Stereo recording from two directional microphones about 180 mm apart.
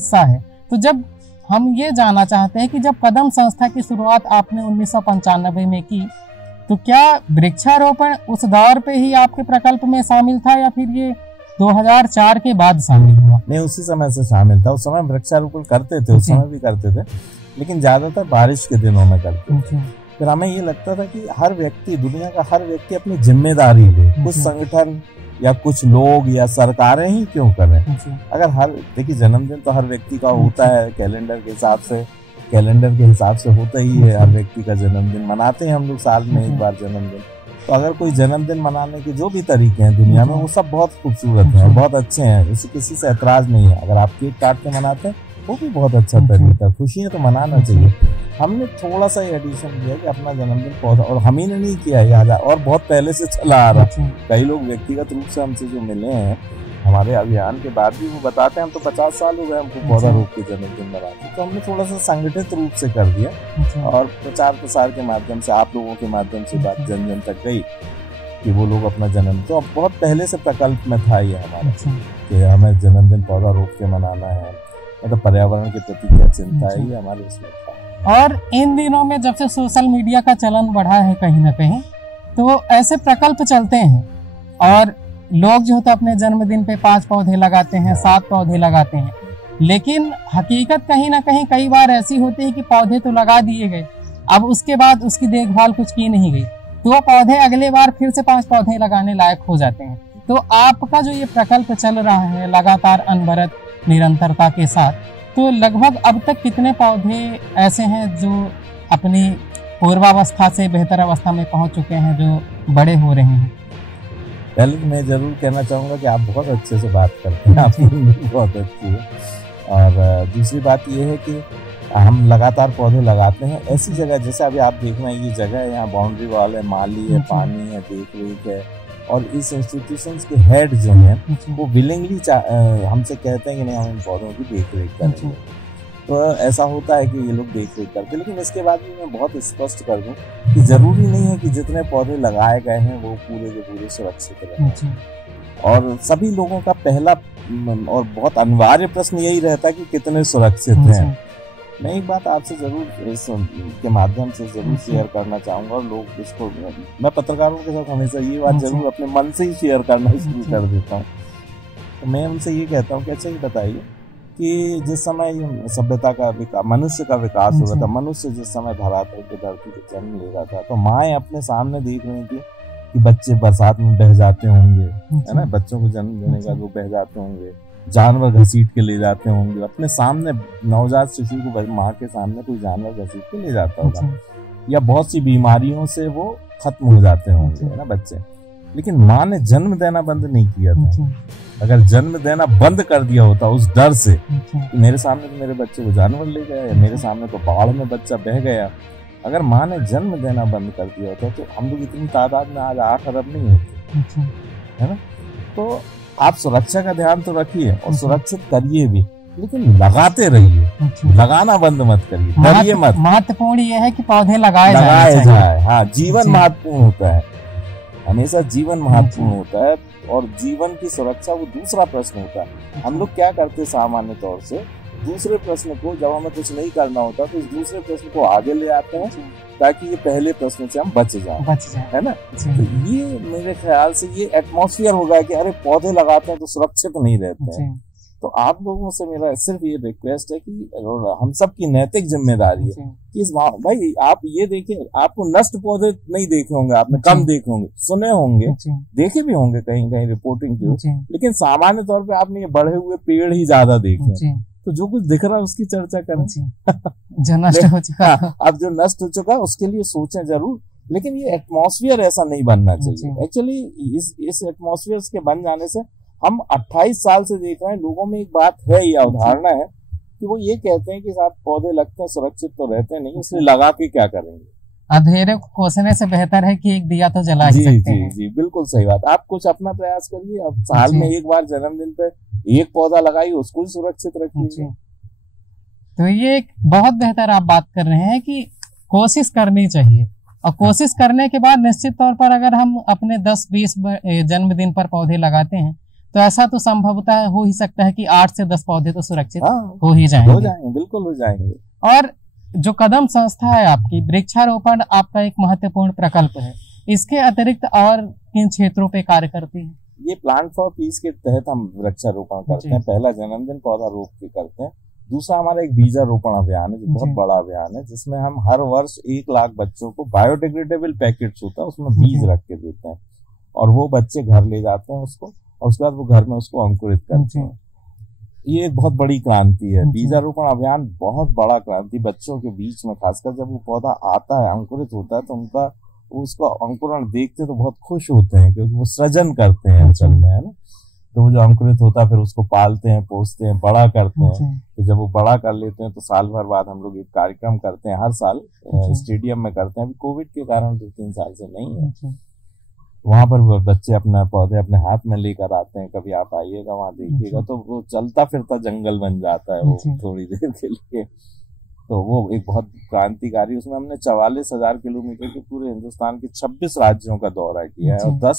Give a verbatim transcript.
हिस्सा है। तो जब हम ये जानना चाहते हैं कि जब कदम संस्था की शुरुआत आपने उन्नीस सौ पंचानवे में की, तो क्या वृक्षारोपण उस दौर पे ही आपके प्रकल्प में शामिल था या फिर ये दो हज़ार चार के बाद शामिल हुआ? नहीं, उसी समय से शामिल था। उस समय वृक्षारोपण करते थे, उस समय भी करते थे, लेकिन ज्यादातर बारिश के दिनों में करते थे। फिर हमें ये लगता था कि हर व्यक्ति, दुनिया का हर व्यक्ति अपनी जिम्मेदारी ले, कुछ संगठन या कुछ लोग या सरकारें ही क्यों करें। अगर हर, देखिए जन्मदिन तो हर व्यक्ति का होता है, कैलेंडर के हिसाब से कैलेंडर के हिसाब से होता ही है, हर व्यक्ति का जन्मदिन मनाते हैं हम लोग साल में एक बार जन्मदिन। तो अगर कोई जन्मदिन मनाने के जो भी तरीके हैं दुनिया में, वो सब बहुत खूबसूरत हैं, बहुत अच्छे हैं, इसे किसी से ऐतराज नहीं है। अगर आप केक काट के मनाते हैं वो भी बहुत अच्छा तरीका, खुशियाँ तो मनाना चाहिए। हमने थोड़ा सा एडिशन किया कि अपना जन्मदिन पौधा, और हम ही ने नहीं किया याद, और बहुत पहले से चला आ रहा। कई लोग व्यक्तिगत रूप से हमसे जो मिले हैं हमारे अभियान के बाद भी, वो बताते हैं हम तो पचास साल हो गए हमको पौधा रोप के जन्मदिन मनाते। तो हमने थोड़ा सा संगठित रूप से कर दिया और प्रचार प्रसार के माध्यम से, आप लोगों के माध्यम से बात जन जन तक गई कि वो लोग अपना जन्मदिन, तो अब बहुत पहले से प्रकल्प में था ये हमारा कि हमें जन्मदिन पौधा रोप के मनाना है, मतलब पर्यावरण के प्रति क्या चिंता है, ये हमारे उसमें था। और इन दिनों में जब से सोशल मीडिया का चलन बढ़ा है कहीं ना कहीं, तो ऐसे प्रकल्प चलते हैं और लोग जो होता अपने जन्मदिन पे पांच पौधे लगाते हैं, सात पौधे लगाते हैं, लेकिन हकीकत कहीं ना कहीं कई बार ऐसी होती है कि पौधे तो लगा दिए गए, अब उसके बाद उसकी देखभाल कुछ की नहीं गई, तो वो पौधे अगले बार फिर से पांच पौधे लगाने लायक हो जाते हैं। तो आपका जो ये प्रकल्प चल रहा है लगातार अनवरत निरंतरता के साथ, तो लगभग अब तक कितने पौधे ऐसे हैं जो अपनी पूर्वावस्था से बेहतर अवस्था में पहुंच चुके हैं, जो बड़े हो रहे हैं? पहले मैं जरूर कहना चाहूँगा कि आप बहुत अच्छे से बात करते हैं, आपकी बहुत अच्छी है। और दूसरी बात ये है कि हम लगातार पौधे लगाते हैं ऐसी जगह, जैसे अभी आप देखना ये जगह है, यहाँ बाउंड्री वॉल है, माली है, पानी है, देख रेख है, और इस इंस्टीट्यूशंस के हेड जो हैं वो विलिंगली हमसे कहते हैं कि नहीं हम इन पौधों की देख रेख करेंगे। तो ऐसा होता है कि ये लोग देख रेख करते हैं। लेकिन इसके बाद भी मैं बहुत स्पष्ट कर दूं कि जरूरी नहीं है कि जितने पौधे लगाए गए हैं वो पूरे के पूरे सुरक्षित रहें। और सभी लोगों का पहला और बहुत अनिवार्य प्रश्न यही रहता है कि कितने सुरक्षित हैं। मैं एक बात आपसे जरूर इस के माध्यम से जरूर शेयर करना चाहूंगा, और लोग इसको, मैं पत्रकारों के साथ हमेशा ये बात जरूर अपने मन से ही शेयर करना शुरू कर देता हूँ। तो मैं उनसे ये कहता हूँ कि अच्छा ये बताइए कि जिस समय सभ्यता का विकास, मनुष्य का विकास हो रहा था, मनुष्य जिस समय धरातल पे धरती पे जन्म ले रहा था, तो माएँ अपने सामने देख रही थी कि बच्चे बरसात में बह जाते होंगे, है ना, बच्चों को जन्म देने के बाद वो बह जाते होंगे, जानवर घसीट के ले जाते होंगे, अपने सामने नवजात शिशु को माँ के सामने कोई जानवर घसीट के ले जाता होगा, या बहुत सी बीमारियों से वो खत्म हो जाते होंगे, है ना बच्चे। लेकिन माँ ने जन्म देना बंद नहीं किया था। अगर जन्म देना बंद कर दिया होता उस डर से कि मेरे सामने तो मेरे बच्चे को जानवर ले गया, या मेरे सामने तो बाढ़ में बच्चा बह गया, अगर माँ ने जन्म देना बंद कर दिया होता तो हम लोग इतनी तादाद में आज आठ अरब नहीं होते। अच्छा। है ना? तो आप सुरक्षा का ध्यान तो रखिए और सुरक्षित करिए भी, लेकिन लगाते रहिए। अच्छा। लगाना बंद मत करिए, डरिए मत। महत्वपूर्ण ये है कि पौधे लगाए लगाए जाए। हाँ, जीवन महत्वपूर्ण होता है, हमेशा जीवन महत्वपूर्ण होता है और जीवन की सुरक्षा वो दूसरा प्रश्न होता है। हम लोग क्या करते सामान्य तौर से, दूसरे प्रश्न को जब हमें कुछ नहीं करना होता तो इस दूसरे प्रश्न को आगे ले आते हैं ताकि ये पहले प्रश्न से हम बच जाएं, बच जाएं, है ना? तो ये मेरे ख्याल से ये एटमॉस्फेयर होगा कि अरे पौधे लगाते हैं तो सुरक्षित नहीं रहते हैं। तो आप लोगों से मेरा सिर्फ ये रिक्वेस्ट है कि हम सब की नैतिक जिम्मेदारी है कि इस भाई आप ये देखिए, आपको नष्ट पौधे नहीं देखे होंगे, आपने कम देखे होंगे, सुने होंगे, देखे भी होंगे कहीं कहीं रिपोर्टिंग की, लेकिन सामान्य तौर पे आपने ये बढ़े हुए पेड़ ही ज्यादा देखे। तो जो कुछ दिख रहा है उसकी चर्चा करें। जो नष्ट हो चुका है, अब जो नष्ट हो चुका है उसके लिए सोचें जरूर, लेकिन ये एटमॉस्फेयर ऐसा नहीं बनना चाहिए। एक्चुअली इस इस एटमॉस्फेयर के बन जाने से हम अट्ठाईस साल से देख रहे हैं, लोगों में एक बात है या अवधारणा है कि वो ये कहते हैं कि साहब पौधे लगते हैं सुरक्षित तो रहते नहीं, इसलिए लगा के क्या करेंगे। अंधेरे को कोसने से बेहतर है कि एक दिया तो जला ही सकते हैं। जी जी बिल्कुल सही बात। आप कुछ अपना प्रयास करिए, अब साल में एक बार जन्मदिन पे एक पौधा लगाइए, उसको ही सुरक्षित रखिए। तो ये एक बहुत बेहतर आप बात कर रहे हैं कि कोशिश करनी चाहिए, और कोशिश करने के बाद निश्चित तौर पर अगर हम अपने दस बीस जन्मदिन पर पौधे लगाते हैं तो ऐसा तो संभवतः हो ही सकता है कि आठ से दस पौधे तो सुरक्षित हाँ, हो ही जाएंगे। हो जाएंगे, बिल्कुल हो जाएंगे। और जो कदम संस्था है आपकी, वृक्षारोपण आपका एक महत्वपूर्ण प्रकल्प है, इसके अतिरिक्त और किन क्षेत्रों पे कार्य करती है? ये प्लांट फॉर पीस के तहत हम वृक्षारोपण करते हैं। पहला जन्मदिन पौधा रोप के करते हैं, दूसरा हमारा एक बीजारोपण अभियान है जो बहुत बड़ा अभियान है, जिसमें हम हर वर्ष एक लाख बच्चों को बायोडिग्रेडेबल पैकेट्स होता है उसमें बीज रख के देते हैं, और वो बच्चे घर ले जाते हैं उसको, और उसके बाद वो घर में उसको अंकुरित करते हैं। ये एक बहुत बड़ी क्रांति है, बीजारोपण अभियान बहुत बड़ा क्रांति बच्चों के बीच में, खासकर जब वो पौधा आता है अंकुरित होता है तो उनका उसको अंकुरण देखते तो बहुत खुश होते हैं, क्योंकि वो सृजन करते हैं असल में, है ना? तो वो जो अंकुरित होता है फिर उसको पालते हैं, पोसते हैं, बड़ा करते हैं। तो जब वो बड़ा कर लेते हैं तो साल भर बाद हम लोग एक कार्यक्रम करते हैं, हर साल स्टेडियम में करते हैं। अभी कोविड के कारण दो तीन साल से नहीं है, वहां पर बच्चे अपना पौधे अपने हाथ में लेकर आते हैं। कभी आप आइएगा वहां देखिएगा, तो वो चलता फिरता जंगल बन जाता है वो थोड़ी देर के लिए। तो वो एक बहुत क्रांतिकारी, उसमें हमने चवालीस हजार किलोमीटर के पूरे हिंदुस्तान के छब्बीस राज्यों का दौरा किया है और दस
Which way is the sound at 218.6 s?
45° left (ahead or behind).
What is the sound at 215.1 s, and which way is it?
Speech, 25° left (ahead or behind).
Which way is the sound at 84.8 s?
35° left (ahead or behind).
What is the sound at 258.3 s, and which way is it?
Speech, 25° left (ahead or behind).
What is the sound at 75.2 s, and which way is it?
Speech, 25° left (ahead or behind).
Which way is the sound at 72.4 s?
35° left (ahead or behind).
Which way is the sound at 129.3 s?
25° left (ahead or behind).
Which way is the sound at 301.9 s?
45° left (ahead or behind).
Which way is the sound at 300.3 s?
25° left (ahead or behind).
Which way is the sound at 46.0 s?
30° left (ahead or behind).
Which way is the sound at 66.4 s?
25° left (ahead or behind).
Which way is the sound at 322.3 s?
30° left (ahead or behind).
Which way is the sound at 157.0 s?
25° left (ahead or behind).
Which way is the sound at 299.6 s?
45° left (ahead or behind).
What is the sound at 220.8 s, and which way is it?
Speech, 25° left (ahead or behind).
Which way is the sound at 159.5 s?
25° left (ahead or behind).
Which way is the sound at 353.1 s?
25° left (ahead or behind).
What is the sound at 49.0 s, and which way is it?
Speech, 25° left (ahead or behind).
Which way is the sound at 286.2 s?
45° left (ahead or behind).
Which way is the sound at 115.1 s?
25° left (ahead or behind).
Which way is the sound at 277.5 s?
30° left (ahead or behind).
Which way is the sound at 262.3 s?
30° left (ahead or behind).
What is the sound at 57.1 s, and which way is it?
Speech, 20° left (ahead or behind).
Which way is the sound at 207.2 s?
25° left (ahead or behind).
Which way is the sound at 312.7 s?
25° left (ahead or behind).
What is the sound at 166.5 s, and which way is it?
Speech, 45° left (ahead or behind).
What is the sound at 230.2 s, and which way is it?
Speech, 25° left (ahead or behind).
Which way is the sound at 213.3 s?
40° left (ahead or behind).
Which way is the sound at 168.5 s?
35° left (ahead or behind).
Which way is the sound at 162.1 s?
25° left (ahead or behind).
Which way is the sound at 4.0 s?
35° left (ahead or behind).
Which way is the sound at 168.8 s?
25° left (ahead or behind).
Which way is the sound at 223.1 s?
25° left (ahead or behind).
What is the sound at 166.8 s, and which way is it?
Speech, 20° left (ahead or behind).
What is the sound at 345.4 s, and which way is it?
Speech, 25° left (ahead or behind).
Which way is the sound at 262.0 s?
45° left (ahead or behind).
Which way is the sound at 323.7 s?
25° left (ahead or behind).